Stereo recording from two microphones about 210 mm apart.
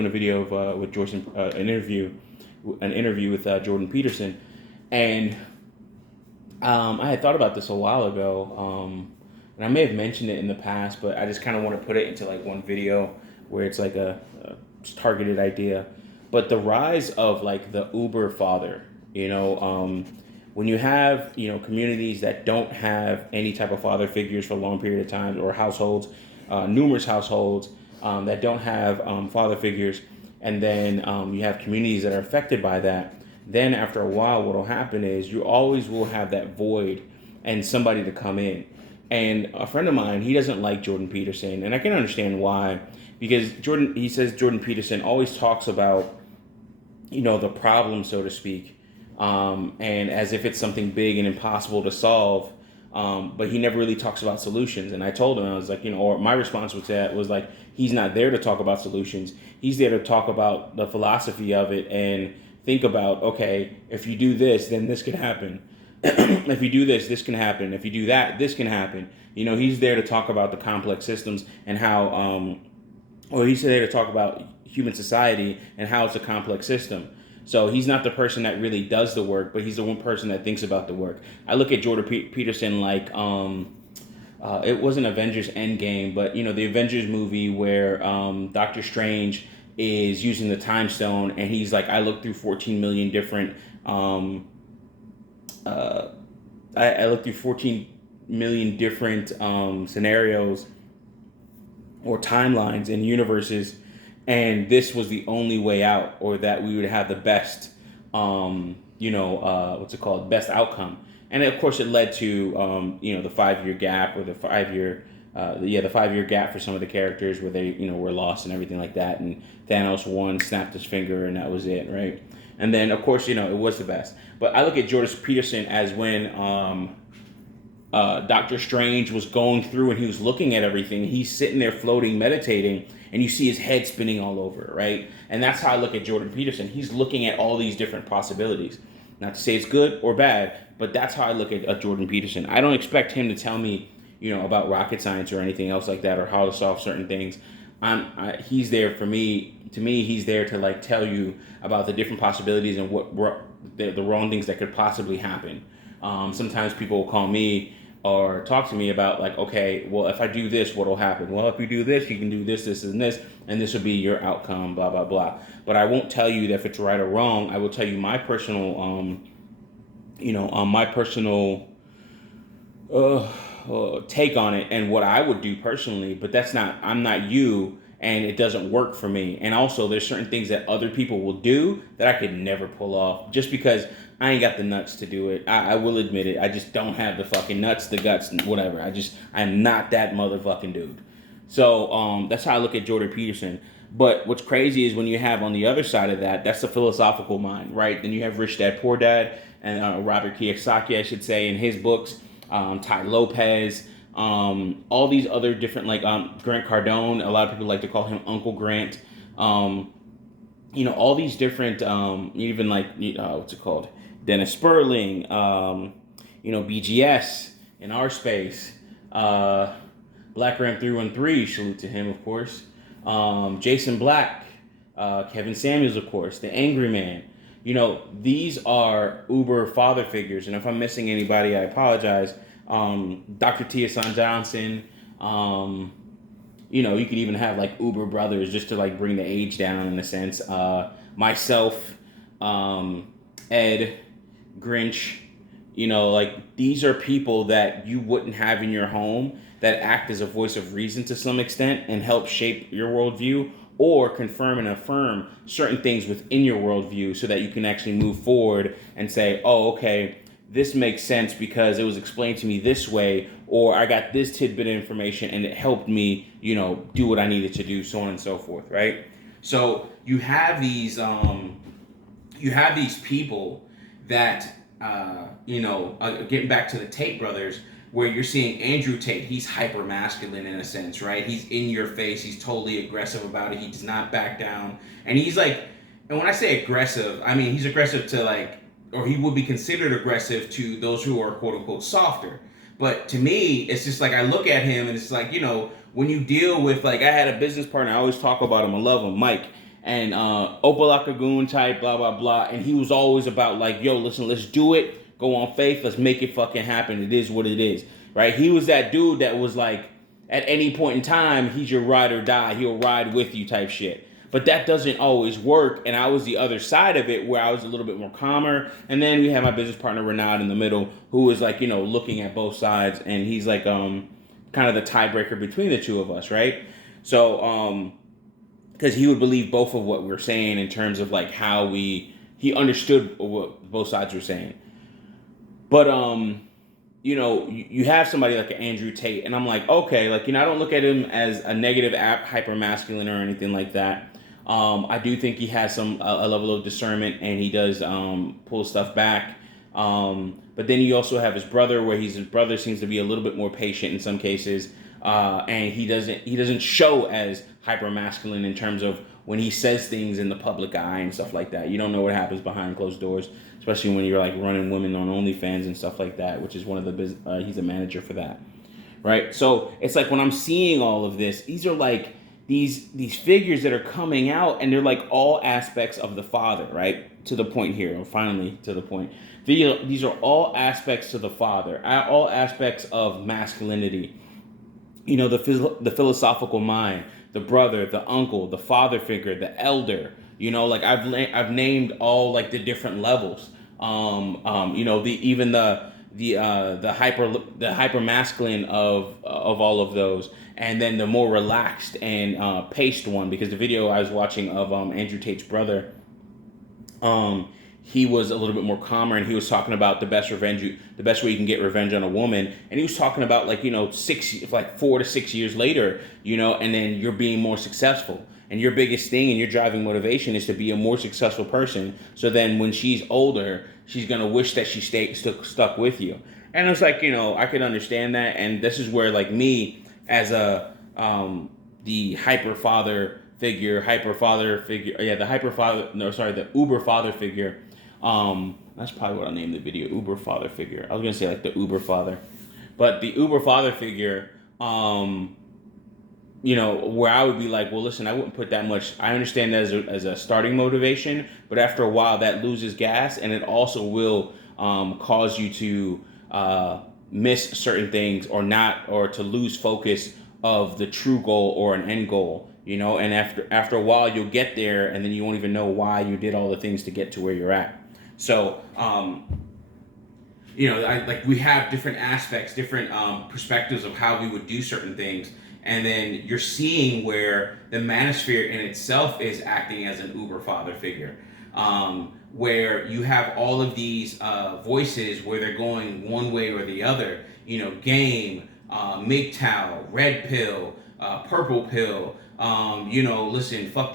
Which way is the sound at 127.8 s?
40° left (ahead or behind).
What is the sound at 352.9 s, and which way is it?
Speech, 40° left (ahead or behind).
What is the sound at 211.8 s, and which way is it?
Speech, 35° left (ahead or behind).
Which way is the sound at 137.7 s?
45° left (ahead or behind).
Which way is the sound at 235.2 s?
40° left (ahead or behind).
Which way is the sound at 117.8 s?
40° left (ahead or behind).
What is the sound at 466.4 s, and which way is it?
Speech, 25° left (ahead or behind).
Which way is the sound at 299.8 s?
25° left (ahead or behind).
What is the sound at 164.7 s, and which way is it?
Speech, 40° left (ahead or behind).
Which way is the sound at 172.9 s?
40° left (ahead or behind).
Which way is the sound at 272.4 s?
50° left (ahead or behind).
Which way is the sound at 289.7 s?
50° left (ahead or behind).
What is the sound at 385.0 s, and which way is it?
Speech, 40° left (ahead or behind).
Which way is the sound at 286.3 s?
50° left (ahead or behind).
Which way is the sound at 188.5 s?
35° left (ahead or behind).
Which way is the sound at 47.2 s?
40° left (ahead or behind).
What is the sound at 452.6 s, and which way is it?
Speech, 40° left (ahead or behind).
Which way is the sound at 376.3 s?
35° left (ahead or behind).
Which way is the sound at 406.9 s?
45° left (ahead or behind).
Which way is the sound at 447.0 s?
30° left (ahead or behind).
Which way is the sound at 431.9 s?
45° left (ahead or behind).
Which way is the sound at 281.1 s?
50° left (ahead or behind).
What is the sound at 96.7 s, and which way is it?
Speech, 40° left (ahead or behind).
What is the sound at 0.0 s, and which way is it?
Speech, 40° left (ahead or behind).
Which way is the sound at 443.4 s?
25° left (ahead or behind).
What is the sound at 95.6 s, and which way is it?
Burping, 40° left (ahead or behind).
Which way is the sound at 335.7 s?
40° left (ahead or behind).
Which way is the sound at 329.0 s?
45° left (ahead or behind).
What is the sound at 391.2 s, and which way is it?
Speech, 40° left (ahead or behind).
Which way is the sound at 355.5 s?
25° left (ahead or behind).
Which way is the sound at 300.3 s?
35° left (ahead or behind).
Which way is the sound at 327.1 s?
40° left (ahead or behind).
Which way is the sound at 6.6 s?
40° left (ahead or behind).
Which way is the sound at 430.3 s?
45° left (ahead or behind).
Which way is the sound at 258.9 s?
40° left (ahead or behind).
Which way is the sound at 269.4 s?
50° left (ahead or behind).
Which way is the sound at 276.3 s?
55° left (ahead or behind).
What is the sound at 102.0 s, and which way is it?
Speech, 40° left (ahead or behind).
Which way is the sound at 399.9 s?
40° left (ahead or behind).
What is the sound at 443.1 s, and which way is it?
Speech, 40° left (ahead or behind).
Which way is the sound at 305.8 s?
40° left (ahead or behind).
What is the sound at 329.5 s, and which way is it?
Speech, 40° left (ahead or behind).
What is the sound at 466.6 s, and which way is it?
Speech, 40° left (ahead or behind).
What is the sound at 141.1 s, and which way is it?
Speech, 40° left (ahead or behind).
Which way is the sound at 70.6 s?
40° left (ahead or behind).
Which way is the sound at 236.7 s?
40° left (ahead or behind).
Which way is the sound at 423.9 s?
40° left (ahead or behind).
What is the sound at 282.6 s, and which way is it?
Speech, 55° left (ahead or behind).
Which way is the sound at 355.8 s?
40° left (ahead or behind).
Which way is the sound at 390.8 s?
25° left (ahead or behind).